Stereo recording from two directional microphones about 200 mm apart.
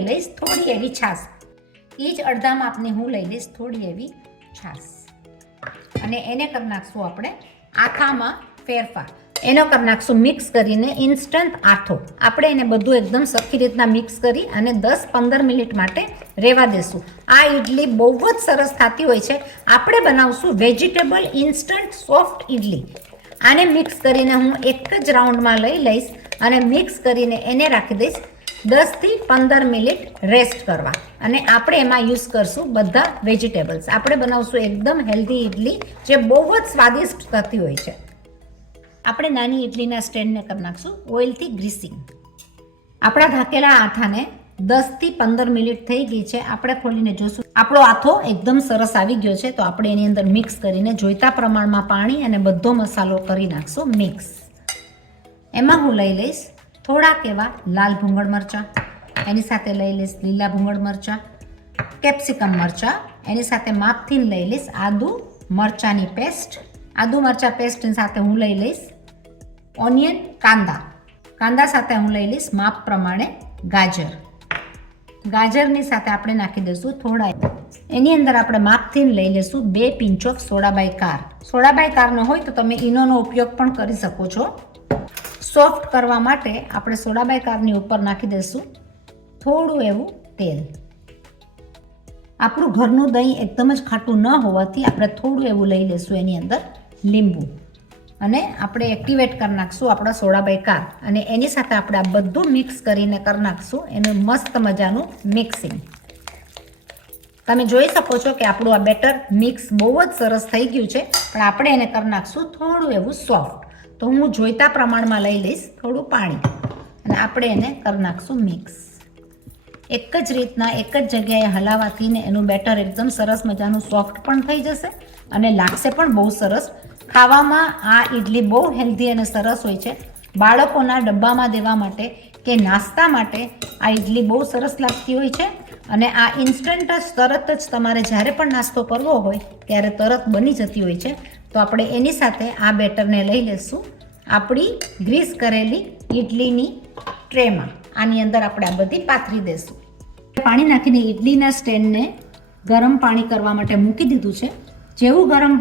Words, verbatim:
લઈશ થોડી એવી છાશ, એ જ અડધા માપની હું લઈ લઈશ થોડી એવી છાશ, અને એને કરી નાખશું આપણે આથામાં ફેરફાર. એનો કરી નાખશું મિક્સ કરીને ઇન્સ્ટન્ટ આથો. આપણે એને બધું એકદમ સરખી રીતના મિક્સ કરી અને દસ પંદર મિનિટ માટે રહેવા દેશું. આ ઇડલી બહુ જ સરસ થતી હોય છે. આપણે બનાવશું વેજીટેબલ ઇન્સ્ટન્ટ સોફ્ટ ઇડલી. આને મિક્સ કરીને હું એક જ રાઉન્ડમાં લઈ લઈશ અને મિક્સ કરીને એને રાખી દઈશ દસથી પંદર મિનિટ રેસ્ટ કરવા. અને આપણે એમાં યુઝ કરશું બધા વેજીટેબલ્સ. આપણે બનાવશું એકદમ હેલ્ધી ઇડલી જે બહુ જ સ્વાદિષ્ટ થતી હોય છે. આપણે નાની ઇડલીના સ્ટેન્ડને કરી નાખશું ઓઇલથી ગ્રીસિંગ. આપણા ઢાંકેલા આથાને દસથી પંદર મિનિટ થઈ ગઈ છે. આપણે ખોલીને જોશું. આપણો આથો એકદમ સરસ આવી ગયો છે. તો આપણે એની અંદર મિક્સ કરીને જોઈતા પ્રમાણમાં પાણી અને બધો મસાલો કરી નાખશું મિક્સ. એમાં હું લઈ લઈશ થોડાક એવા લાલ ભૂંગળ મરચાં, એની સાથે લઈ લઈશ લીલા ભૂંગળ મરચાં, કેપ્સિકમ મરચાં, એની સાથે માપથી લઈ લઈશ આદુ મરચાંની પેસ્ટ. આદુ મરચાં પેસ્ટની સાથે હું લઈ લઈશ ઓનિયન કાંદા. કાંદા સાથે હું લઈ લઈશ માપ પ્રમાણે ગાજર. ગાજરની સાથે આપણે નાખી દઈશું થોડા. એની અંદર આપણે માપથી લઈ લઈશું બે pinch of soda by car. Soda by car ન હોય તો તમે ઈનોનો ઉપયોગ પણ કરી શકો છો. સોફ્ટ કરવા માટે આપણે સોડા બાય કારની ઉપર નાખી દઈશું થોડું એવું તેલ. આપણું ઘરનું દહીં એકદમ જ ખાટું ન હોવાથી આપણે થોડું એવું લઈ લઈશું એની અંદર લીંબુ, અને આપણે એક્ટિવેટ કરી નાખશું આપણા સોડા બાય કાર. અને એની સાથે આપણે આ બધું મિક્સ કરીને કરી નાખશું એનું મસ્ત મજાનું મિક્સિંગ. તમે જોઈ શકો છો કે આપણું આ બેટર મિક્સ બહુ જ સરસ થઈ ગયું છે. પણ આપણે એને કરી નાખશું થોડું એવું સોફ્ટ. તો હું જોઈતા પ્રમાણમાં લઈ લઈશ થોડું પાણી અને આપણે એને કરી નાખશું મિક્સ. એક જ રીતના એક જ જગ્યાએ હલાવવાથી ને એનું બેટર એકદમ સરસ મજાનું સોફ્ટ પણ થઈ જશે અને લાગશે પણ બહુ સરસ. ખાવામાં આ ઇડલી બહુ હેલ્ધી અને સરસ હોય છે. બાળકોના ડબ્બામાં દેવા માટે કે નાસ્તા માટે આ ઇડલી બહુ સરસ લાગતી હોય છે. અને આ ઇન્સ્ટન્ટ જ તરત જ તમારે જ્યારે પણ નાસ્તો કરવો હોય ત્યારે તરત બની જતી હોય છે. તો આપણે એની સાથે આ બેટરને લઈ લઈશું આપણી ગ્રીસ કરેલી ઇડલીની ટ્રેમાં. આની અંદર આપણે આ બધી પાથરી દઈશું. પાણી નાખીને ઇડલીના સ્ટેન્ડને ગરમ પાણી કરવા માટે મૂકી દીધું છે. જેવું ગરમ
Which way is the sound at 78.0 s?
35° left (ahead or behind).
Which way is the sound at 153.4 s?
40° left (ahead or behind).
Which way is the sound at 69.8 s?
50° left (ahead or behind).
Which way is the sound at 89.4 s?
35° left (ahead or behind).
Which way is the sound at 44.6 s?
40° left (ahead or behind).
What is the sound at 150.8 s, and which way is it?
A woman's voice, 45° left (ahead or behind).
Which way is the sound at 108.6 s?
40° left (ahead or behind).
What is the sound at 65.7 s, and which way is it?
A woman's voice, 45° left (ahead or behind).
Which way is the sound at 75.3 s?
55° left (ahead or behind).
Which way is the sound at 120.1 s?
30° left (ahead or behind).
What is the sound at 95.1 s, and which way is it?
A woman's voice, 35° left (ahead or behind).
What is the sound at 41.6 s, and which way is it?
Speech, 90° left.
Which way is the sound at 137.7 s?
40° left (ahead or behind).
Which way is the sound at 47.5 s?
30° left (ahead or behind).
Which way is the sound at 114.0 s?
40° left (ahead or behind).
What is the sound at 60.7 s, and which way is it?
A woman's voice, 45° left (ahead or behind).